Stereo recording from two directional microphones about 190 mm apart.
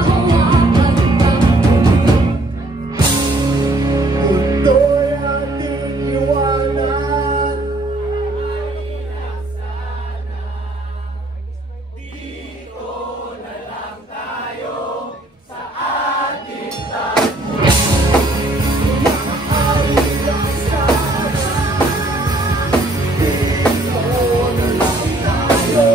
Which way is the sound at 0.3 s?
20° right (ahead or behind).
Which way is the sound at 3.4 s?
20° right (ahead or behind).